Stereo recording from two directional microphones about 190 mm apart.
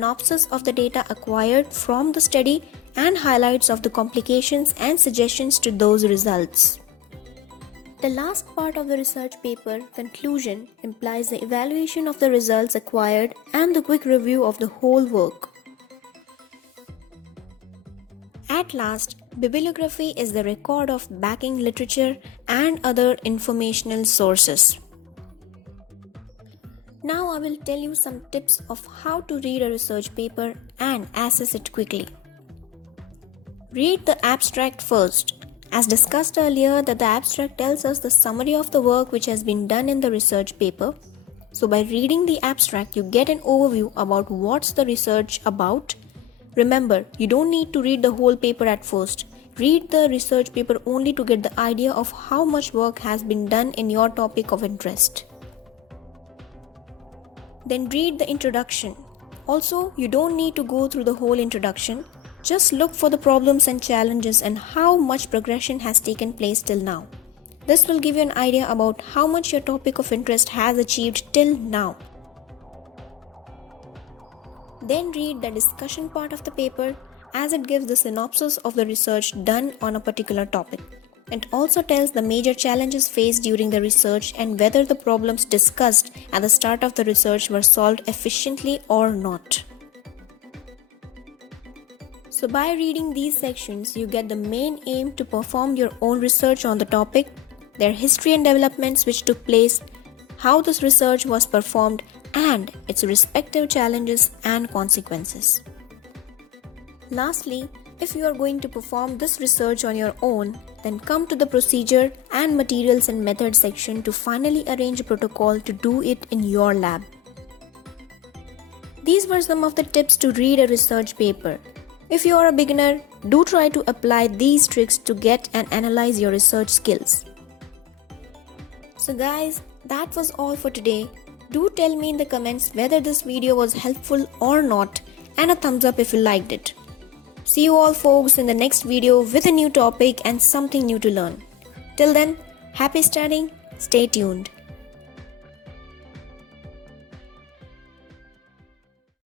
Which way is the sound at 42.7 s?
40° left (ahead or behind).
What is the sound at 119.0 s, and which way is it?
A woman's voice, 35° left (ahead or behind).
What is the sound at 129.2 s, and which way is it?
Speech, 30° left (ahead or behind).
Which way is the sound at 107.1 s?
30° left (ahead or behind).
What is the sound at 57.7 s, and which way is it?
A woman's voice, 35° left (ahead or behind).